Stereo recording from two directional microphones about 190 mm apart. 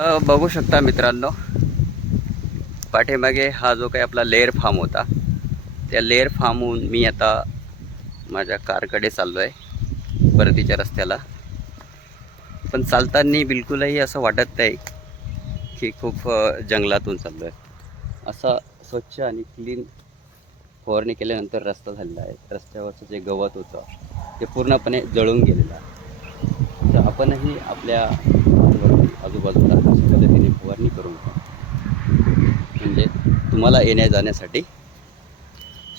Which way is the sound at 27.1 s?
40° right (ahead or behind).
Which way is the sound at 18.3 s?
35° right (ahead or behind).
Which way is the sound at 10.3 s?
20° left (ahead or behind).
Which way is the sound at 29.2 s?
40° right (ahead or behind).